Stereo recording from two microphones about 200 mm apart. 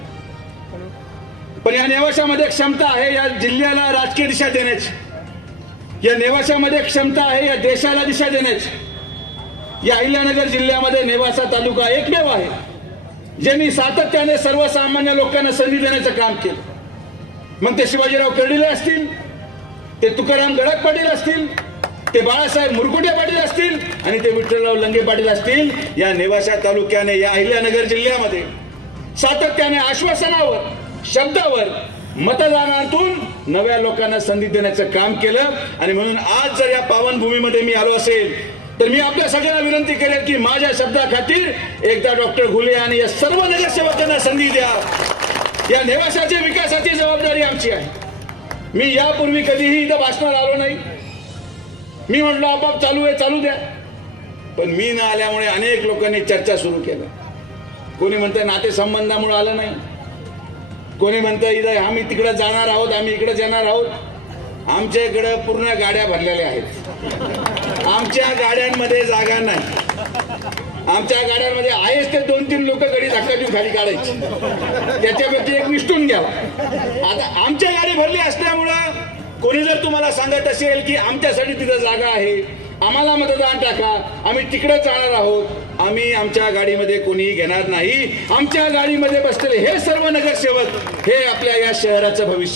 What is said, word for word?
पण या नेवाशामध्ये क्षमता आहे या जिल्ह्याला राजकीय दिशा देण्याची, या नेवाशामध्ये क्षमता आहे या देशाला दिशा देण्याची। या अहिल्यानगर जिल्ह्यामध्ये नेवासा तालुका एकमेव आहे ज्यांनी सातत्याने सर्वसामान्य लोकांना संधी देण्याचं काम केलं। मग ते शिवाजीराव कर्डिले असतील, ते तुकाराम गडाख पाटील असतील, ते बाळासाहेब मुरकुटे पाटील असतील आणि ते विठ्ठलराव लंगे पाटील असतील, या नेवासा तालुक्याने या अहिल्यानगर जिल्ह्यामध्ये सातत्याने आश्वासनावर, शब्दावर, मतदानातून नव्या लोकांना संधी देण्याचं काम केलं। आणि म्हणून आज जर या पावनभूमीमध्ये मी आलो असेल तर मी आपल्या सगळ्यांना विनंती करेन की माझ्या शब्दाखातीर एकदा डॉक्टर घुले आणि या सर्व नगरसेवकांना संधी द्या। या नेवाशाच्या विकासाची जबाबदारी आमची आहे। मी यापूर्वी कधीही इथं भाषणाला आलो नाही, मी म्हटलं आपाप चालू आहे चालू द्या, पण मी न आल्यामुळे अनेक लोकांनी चर्चा सुरू केलं। कोणी म्हणतं नातेसंबंधामुळे आलं नाही, कोणी म्हणतं इथं आम्ही तिकडे जाणार आहोत, आम्ही इकडे जाणार आहोत। आमच्या इकडे पूर्ण गाड्या भरलेल्या आहेत, आमच्या गाड्यांमध्ये जागा नाही। आमच्या गाड्यांमध्ये आहेच ते दोन तीन लोक गाडी धक्का देऊन खाली काढायची, त्याच्यापैकी एक निष्ठून घ्यावा। आता आमच्या गाडी भरली असल्यामुळं कोणी जर तुम्हाला सांगत असेल की आमच्यासाठी तिथं जागा आहे, आम्हाला मतदान टाका, आम्ही तिकडे जाणार आहोत, आम्ही आमच्या गाडीमध्ये कोणीही घेणार नाही। आमच्या गाडीमध्ये बसलेले हे सर्व नगरसेवक हे आपल्या या शहराचं भविष्य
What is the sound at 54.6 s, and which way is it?
A man's voice, 40° left (ahead or behind).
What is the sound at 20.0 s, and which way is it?
A man's voice, 40° left (ahead or behind).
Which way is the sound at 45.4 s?
40° left (ahead or behind).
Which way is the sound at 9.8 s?
40° left (ahead or behind).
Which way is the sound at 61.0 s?
40° left (ahead or behind).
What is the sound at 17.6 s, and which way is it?
A man's voice, 40° left (ahead or behind).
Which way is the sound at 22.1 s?
40° left (ahead or behind).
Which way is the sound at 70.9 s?
40° left (ahead or behind).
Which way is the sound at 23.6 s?
35° left (ahead or behind).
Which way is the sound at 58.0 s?
45° left (ahead or behind).